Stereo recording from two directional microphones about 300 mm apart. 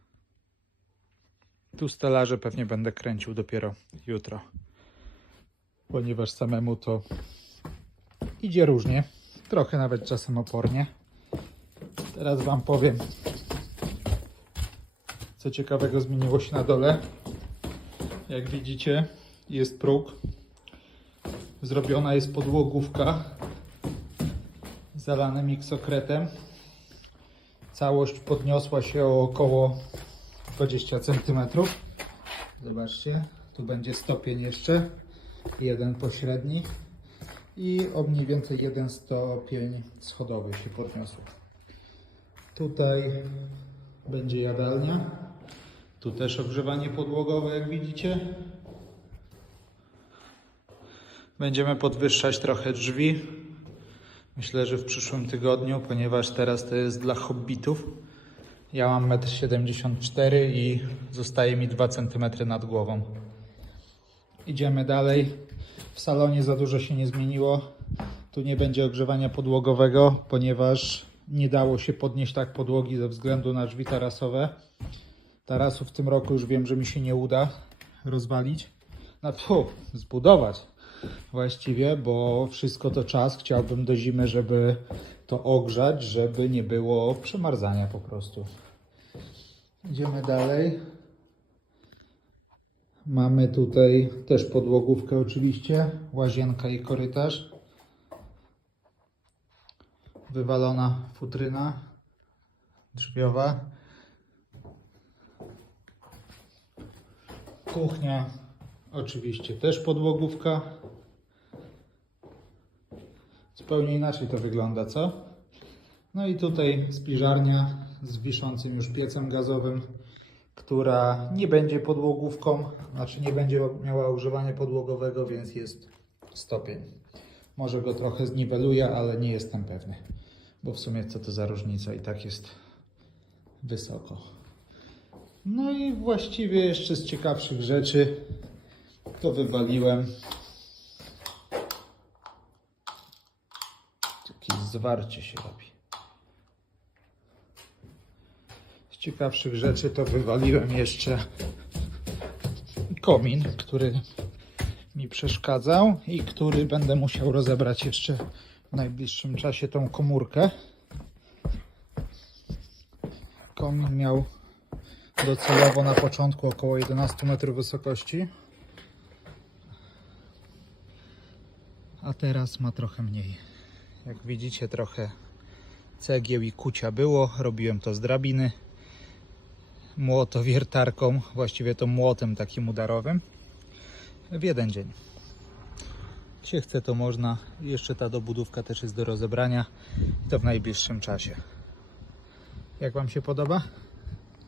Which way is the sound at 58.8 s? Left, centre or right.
Centre.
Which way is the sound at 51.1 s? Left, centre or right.
Centre.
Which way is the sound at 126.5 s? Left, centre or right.
Centre.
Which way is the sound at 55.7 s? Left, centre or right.
Right.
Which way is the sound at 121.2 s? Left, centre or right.
Centre.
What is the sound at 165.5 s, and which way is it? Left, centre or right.
Speech, centre.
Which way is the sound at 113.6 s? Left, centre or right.
Centre.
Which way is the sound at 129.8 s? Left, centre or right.
Centre.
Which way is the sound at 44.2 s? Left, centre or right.
Centre.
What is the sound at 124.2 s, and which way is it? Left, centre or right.
A man's voice, centre.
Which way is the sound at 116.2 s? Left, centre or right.
Centre.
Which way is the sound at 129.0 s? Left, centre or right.
Centre.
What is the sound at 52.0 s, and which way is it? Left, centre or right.
A man's voice, centre.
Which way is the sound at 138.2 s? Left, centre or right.
Centre.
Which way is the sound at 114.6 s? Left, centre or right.
Centre.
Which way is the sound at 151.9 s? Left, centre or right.
Centre.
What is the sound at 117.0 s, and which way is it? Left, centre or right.
A man's voice, centre.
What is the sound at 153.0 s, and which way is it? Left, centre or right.
Speech, centre.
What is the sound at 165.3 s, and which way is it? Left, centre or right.
Speech, centre.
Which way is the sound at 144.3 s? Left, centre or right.
Centre.